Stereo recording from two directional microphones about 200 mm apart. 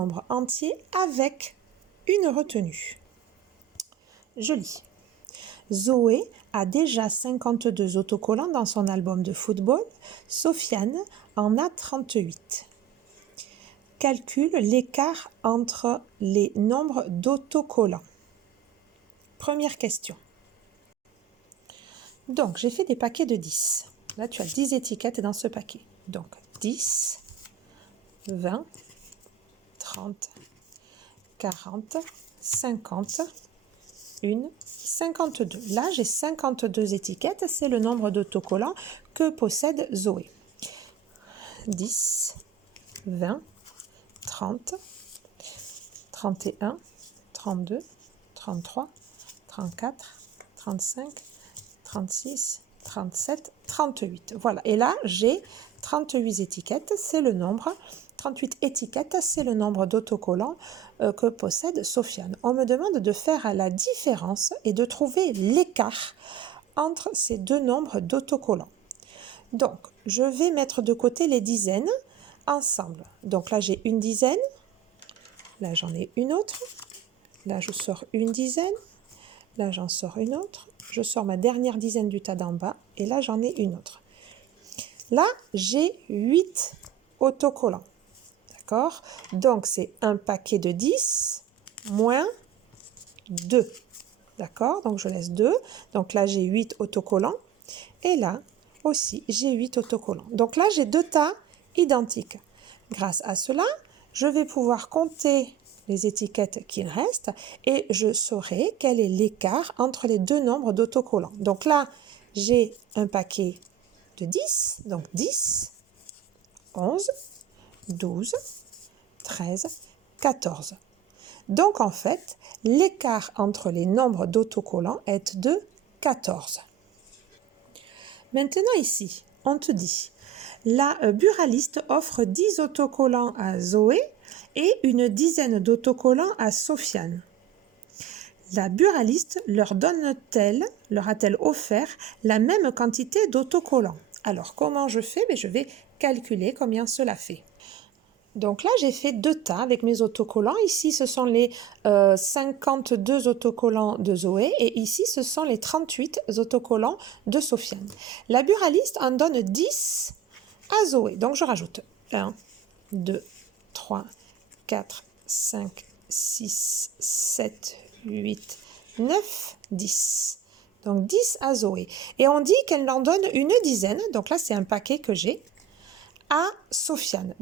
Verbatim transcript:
membre entier avec une retenue. Je lis. Zoé a déjà cinquante-deux autocollants dans son album de football. Sofiane en a trente-huit. Calcule l'écart entre les nombres d'autocollants. Première question. Donc, j'ai fait des paquets de dix. Là, tu as dix étiquettes dans ce paquet. Donc, dix, vingt, trente, quarante, cinquante, un, cinquante-deux. Là, j'ai cinquante-deux étiquettes. C'est le nombre d'autocollants que possède Zoé. dix, vingt, trente, trente et un, trente-deux, trente-trois, trente-quatre, trente-cinq, trente-six, trente-sept, trente-huit. Voilà. Et là, j'ai trente-huit étiquettes. C'est le nombre. trente-huit étiquettes, c'est le nombre d'autocollants euh, que possède Sofiane. On me demande de faire la différence et de trouver l'écart entre ces deux nombres d'autocollants. Donc, je vais mettre de côté les dizaines ensemble. Donc là, j'ai une dizaine. Là, j'en ai une autre. Là, je sors une dizaine. Là, j'en sors une autre. Je sors ma dernière dizaine du tas d'en bas. Et là, j'en ai une autre. Là, j'ai huit autocollants. D'accord? Donc, c'est un paquet de dix moins deux. D'accord? Donc, je laisse deux. Donc là, j'ai huit autocollants. Et là, aussi, j'ai huit autocollants. Donc là, j'ai deux tas identiques. Grâce à cela, je vais pouvoir compter les étiquettes qu'il reste et je saurai quel est l'écart entre les deux nombres d'autocollants. Donc là, j'ai un paquet de dix. Donc dix, onze, douze, treize, quatorze. Donc en fait, l'écart entre les nombres d'autocollants est de quatorze. Maintenant ici, on te dit, la buraliste offre dix autocollants à Zoé et une dizaine d'autocollants à Sofiane. La buraliste leur donne-t-elle, leur a-t-elle offert la même quantité d'autocollants? Alors comment je fais? Je vais calculer combien cela fait. Donc là, j'ai fait deux tas avec mes autocollants. Ici, ce sont les euh, cinquante-deux autocollants de Zoé et ici, ce sont les trente-huit autocollants de Sofiane. La buraliste en donne dix à Zoé. Donc, je rajoute un, deux, trois, quatre, cinq, six, sept, huit, neuf, dix. Donc, dix à Zoé. Et on dit qu'elle en donne une dizaine. Donc là, c'est un paquet que j'ai à Sofiane.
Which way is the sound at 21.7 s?
20° right (ahead or behind).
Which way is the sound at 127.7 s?
25° right (ahead or behind).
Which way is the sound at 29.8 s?
20° right (ahead or behind).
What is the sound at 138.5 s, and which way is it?
Speech, 35° right (ahead or behind).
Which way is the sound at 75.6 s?
30° right (ahead or behind).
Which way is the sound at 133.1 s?
30° right (ahead or behind).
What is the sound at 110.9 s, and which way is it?
A woman's voice, 20° right (ahead or behind).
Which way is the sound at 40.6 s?
20° right (ahead or behind).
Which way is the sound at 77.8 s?
25° right (ahead or behind).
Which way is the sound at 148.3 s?
20° right (ahead or behind).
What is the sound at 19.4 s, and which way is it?
Speech, 25° right (ahead or behind).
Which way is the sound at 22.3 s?
20° right (ahead or behind).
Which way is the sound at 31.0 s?
20° right (ahead or behind).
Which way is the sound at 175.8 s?
20° right (ahead or behind).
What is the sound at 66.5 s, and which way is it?
A woman's voice, 20° right (ahead or behind).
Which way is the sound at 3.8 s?
15° right (ahead or behind).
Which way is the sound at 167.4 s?
20° right (ahead or behind).